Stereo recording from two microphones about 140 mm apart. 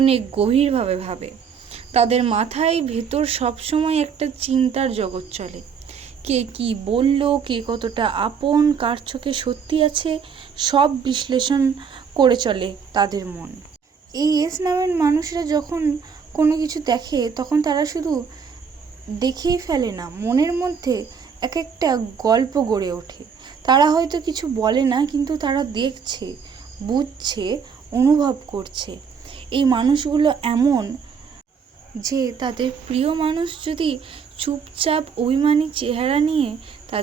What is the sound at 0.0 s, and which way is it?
Speech, 45° right (ahead or behind).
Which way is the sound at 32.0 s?
25° right (ahead or behind).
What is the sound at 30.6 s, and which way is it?
Speech, 25° right (ahead or behind).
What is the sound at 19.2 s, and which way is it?
Speech, 30° right (ahead or behind).